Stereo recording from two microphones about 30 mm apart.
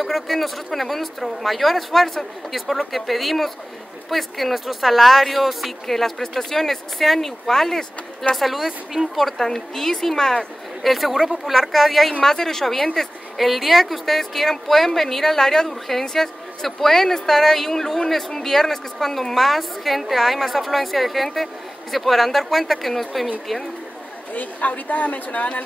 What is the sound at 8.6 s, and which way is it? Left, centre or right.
Speech, centre.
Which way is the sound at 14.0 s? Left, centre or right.
Centre.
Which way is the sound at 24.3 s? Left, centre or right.
Left.